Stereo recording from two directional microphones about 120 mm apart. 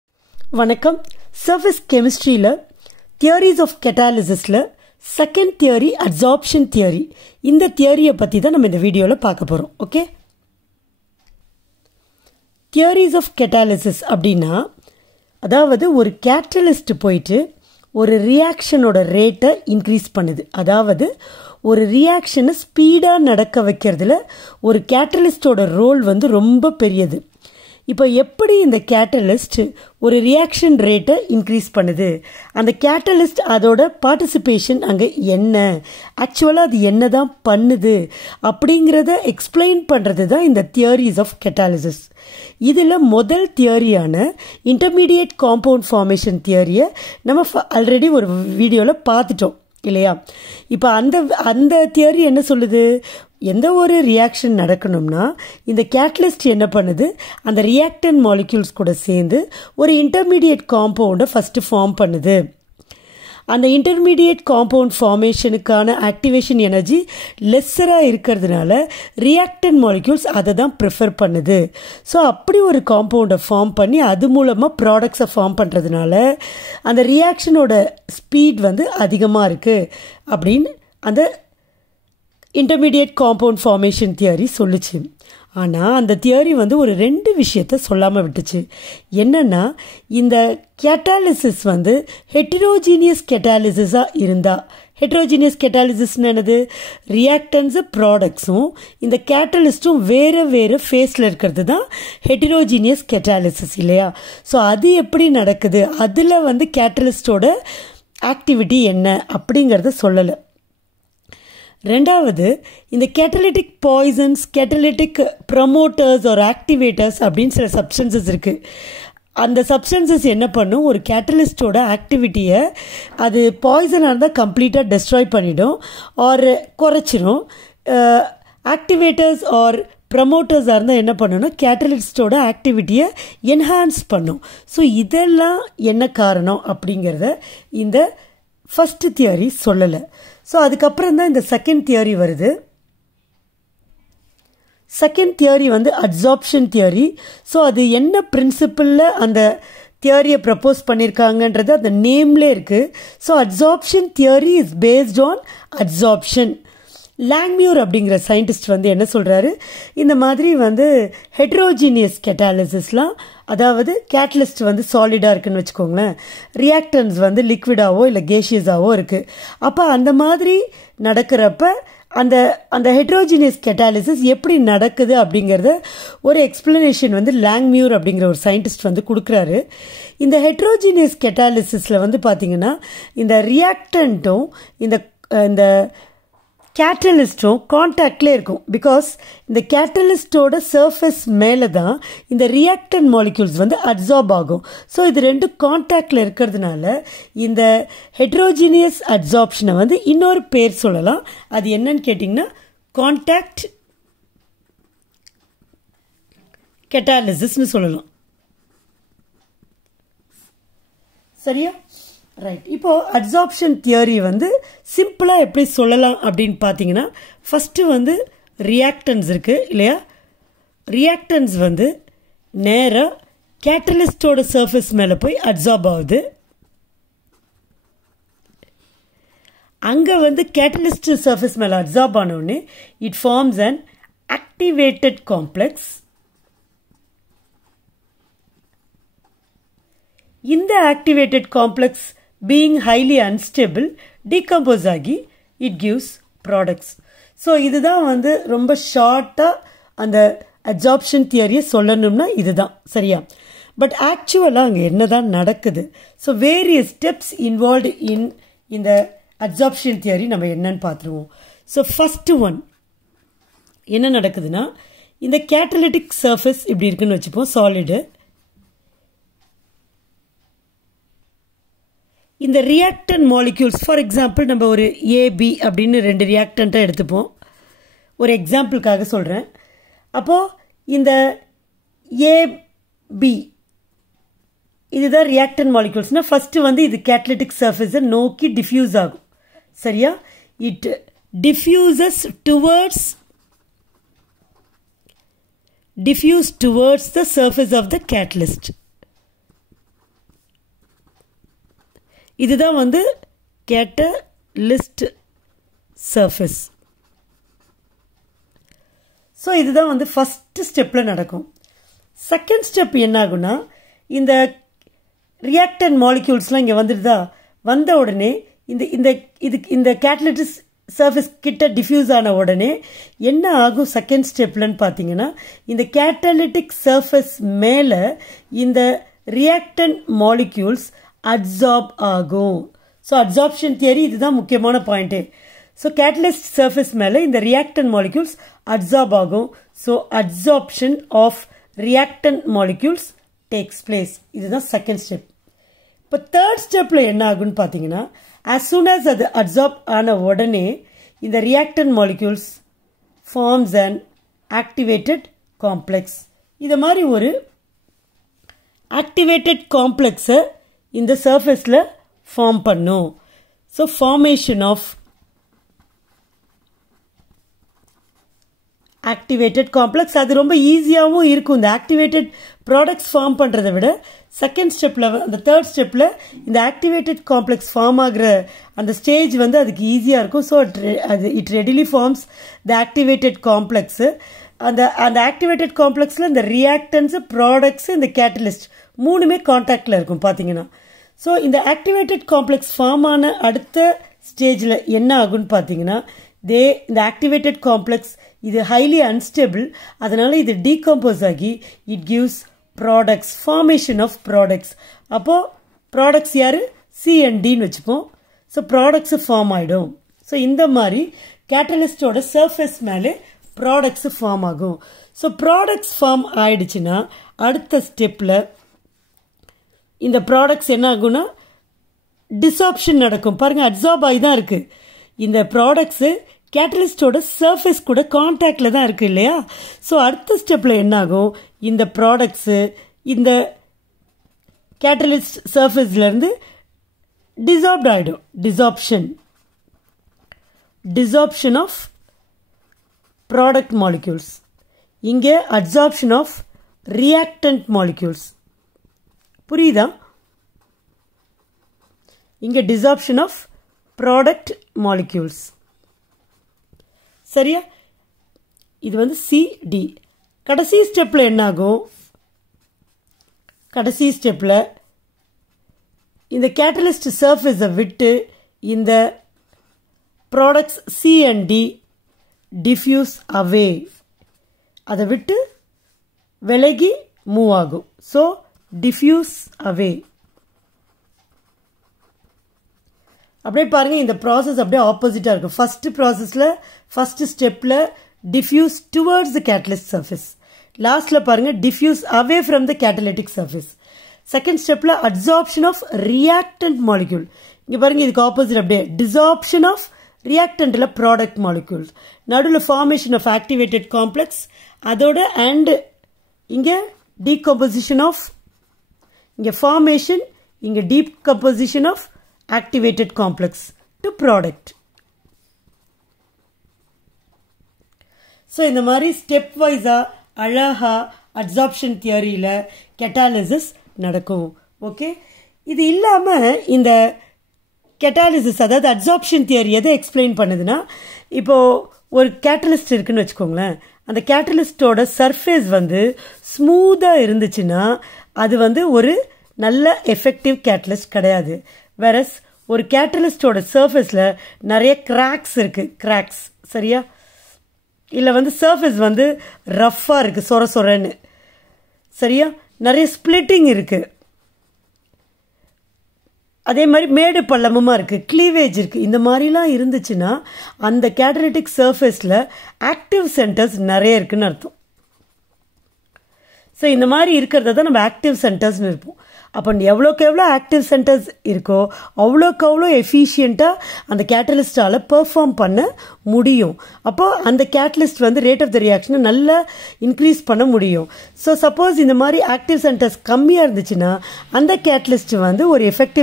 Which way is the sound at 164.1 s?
45° left (ahead or behind).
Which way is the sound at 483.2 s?
35° left (ahead or behind).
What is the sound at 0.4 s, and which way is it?
Speech, 35° left (ahead or behind).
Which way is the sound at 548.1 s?
15° left (ahead or behind).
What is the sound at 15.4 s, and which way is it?
Speech, 35° left (ahead or behind).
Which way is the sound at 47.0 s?
35° left (ahead or behind).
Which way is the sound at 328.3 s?
30° left (ahead or behind).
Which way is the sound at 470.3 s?
45° left (ahead or behind).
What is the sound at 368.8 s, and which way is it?
Speech, 30° left (ahead or behind).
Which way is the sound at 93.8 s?
45° left (ahead or behind).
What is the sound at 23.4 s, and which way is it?
Speech, 35° left (ahead or behind).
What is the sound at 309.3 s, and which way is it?
Speech, 30° left (ahead or behind).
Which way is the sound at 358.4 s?
45° left (ahead or behind).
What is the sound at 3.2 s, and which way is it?
Speech, 30° left (ahead or behind).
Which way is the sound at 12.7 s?
45° left (ahead or behind).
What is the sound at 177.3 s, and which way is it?
A woman's voice, 40° left (ahead or behind).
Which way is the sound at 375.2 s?
45° left (ahead or behind).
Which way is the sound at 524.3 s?
30° left (ahead or behind).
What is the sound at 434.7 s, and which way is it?
A woman's voice, 40° left (ahead or behind).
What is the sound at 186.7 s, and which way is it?
Speech, 10° left (ahead or behind).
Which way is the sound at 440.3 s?
35° left (ahead or behind).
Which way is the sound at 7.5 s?
50° left (ahead or behind).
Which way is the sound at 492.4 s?
25° left (ahead or behind).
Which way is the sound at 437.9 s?
45° left (ahead or behind).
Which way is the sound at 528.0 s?
65° left (ahead or behind).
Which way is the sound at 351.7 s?
25° left (ahead or behind).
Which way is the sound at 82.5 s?
45° left (ahead or behind).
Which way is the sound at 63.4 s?
45° left (ahead or behind).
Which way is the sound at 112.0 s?
50° left (ahead or behind).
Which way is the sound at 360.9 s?
35° left (ahead or behind).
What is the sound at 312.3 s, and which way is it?
Speech, 40° left (ahead or behind).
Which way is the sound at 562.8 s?
20° left (ahead or behind).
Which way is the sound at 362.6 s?
55° left (ahead or behind).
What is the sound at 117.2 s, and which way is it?
A woman's voice, 55° left (ahead or behind).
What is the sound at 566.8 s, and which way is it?
A woman's voice, 15° left (ahead or behind).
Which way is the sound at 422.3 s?
35° left (ahead or behind).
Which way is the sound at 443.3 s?
35° left (ahead or behind).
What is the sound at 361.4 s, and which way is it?
Speech, 15° left (ahead or behind).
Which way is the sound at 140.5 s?
25° left (ahead or behind).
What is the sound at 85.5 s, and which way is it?
A woman's voice, 50° left (ahead or behind).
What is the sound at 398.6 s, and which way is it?
A woman's voice, 30° left (ahead or behind).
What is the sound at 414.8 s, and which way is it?
Speech, 40° left (ahead or behind).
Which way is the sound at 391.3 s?
35° left (ahead or behind).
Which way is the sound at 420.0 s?
40° left (ahead or behind).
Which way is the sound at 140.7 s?
25° left (ahead or behind).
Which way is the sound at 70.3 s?
50° left (ahead or behind).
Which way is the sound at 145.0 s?
35° left (ahead or behind).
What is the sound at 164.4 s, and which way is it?
A woman's voice, 30° left (ahead or behind).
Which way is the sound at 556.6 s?
20° left (ahead or behind).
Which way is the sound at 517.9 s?
35° left (ahead or behind).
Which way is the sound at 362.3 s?
Centre (ahead or behind).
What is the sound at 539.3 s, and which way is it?
Speech, 30° left (ahead or behind).